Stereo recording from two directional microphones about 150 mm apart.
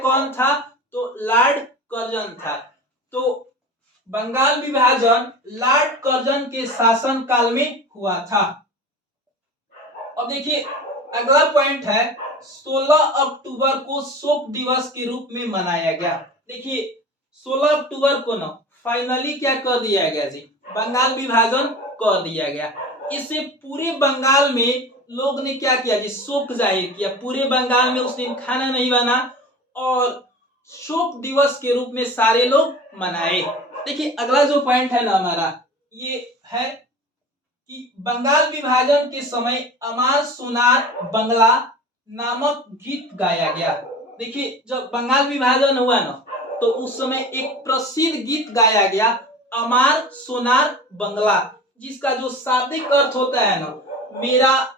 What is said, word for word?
कौन था? तो लॉर्ड कर्जन था। तो बंगाल विभाजन लॉर्ड कर्जन के शासन काल में हुआ था। अब देखिए अगला पॉइंट है सोलह अक्टूबर को शोक दिवस के रूप में मनाया गया। देखिए सोलह अक्टूबर को ना फाइनली क्या कर दिया गया जी, बंगाल विभाजन कर दिया गया। इससे पूरे बंगाल में लोग ने क्या किया जी, शोक जाहिर किया। पूरे बंगाल में उस दिन खाना नहीं बना और शोक दिवस के रूप में सारे लोग मनाए। देखिए अगला जो पॉइंट है ना हमारा ये है कि बंगाल विभाजन के समय अमार सोनार बंगला नामक गीत गाया गया। देखिए जब बंगाल विभाजन हुआ ना तो उस समय एक प्रसिद्ध गीत गाया गया अमार सोनार बंगला, जिसका जो शाब्दिक अर्थ होता है ना मेरा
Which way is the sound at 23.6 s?
15° left (ahead or behind).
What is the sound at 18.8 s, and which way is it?
A man's voice, 15° left (ahead or behind).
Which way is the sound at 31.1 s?
15° left (ahead or behind).